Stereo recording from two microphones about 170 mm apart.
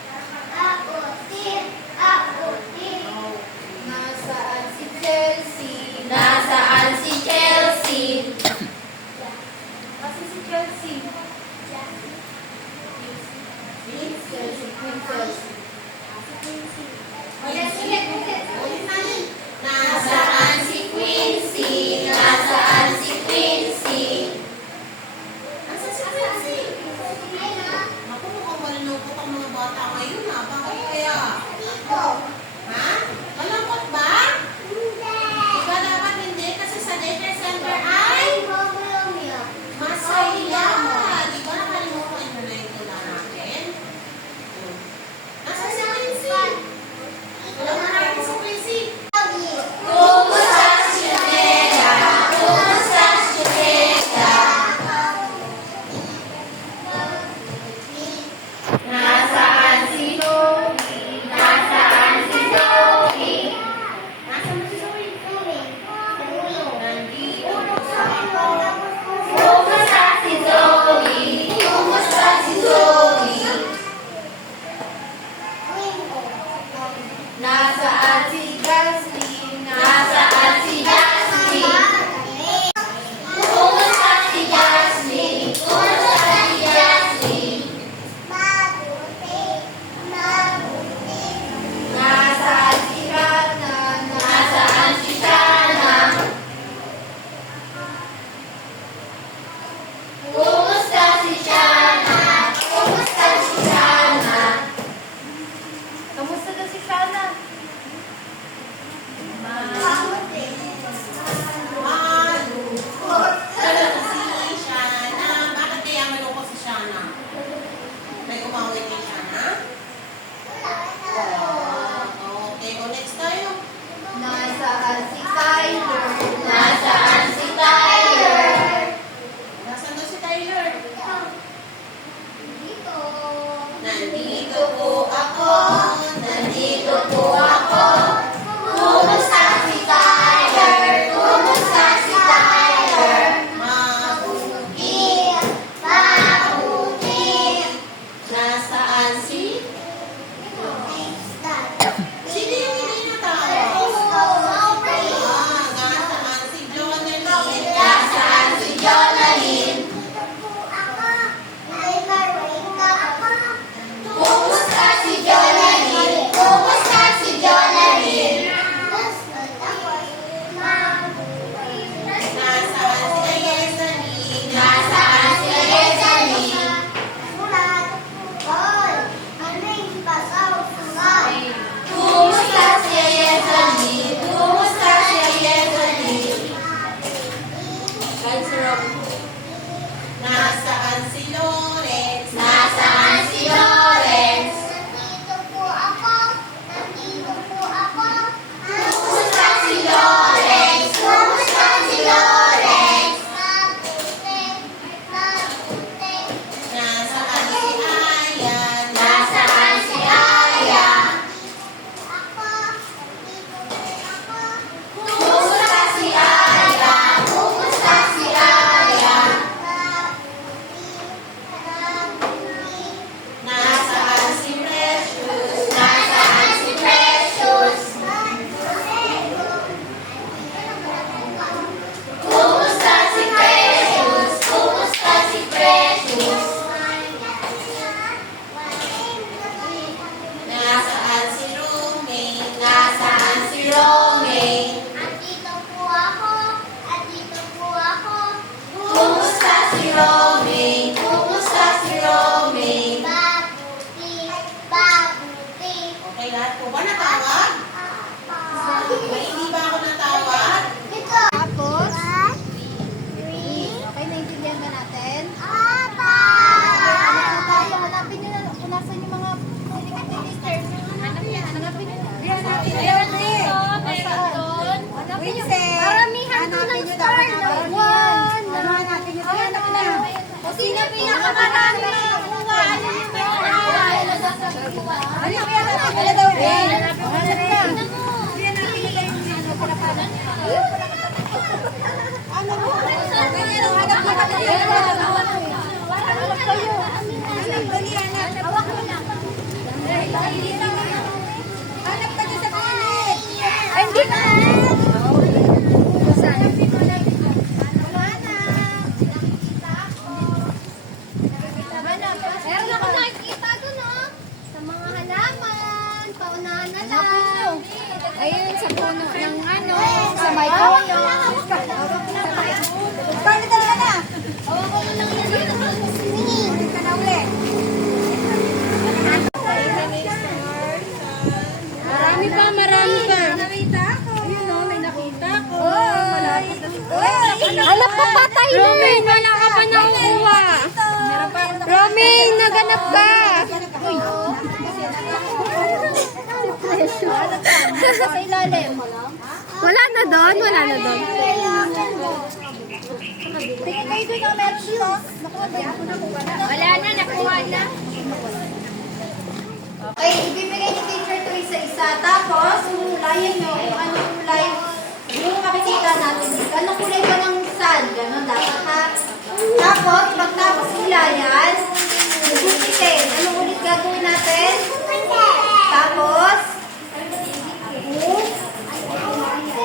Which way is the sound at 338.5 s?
80° left.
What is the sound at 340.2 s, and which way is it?
A child's voice, 60° left (ahead or behind).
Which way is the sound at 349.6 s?
80° right.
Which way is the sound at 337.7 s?
30° right (ahead or behind).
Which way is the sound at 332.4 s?
50° left (ahead or behind).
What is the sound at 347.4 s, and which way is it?
Chuckle, 90° right.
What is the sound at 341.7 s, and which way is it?
Speech, 50° left (ahead or behind).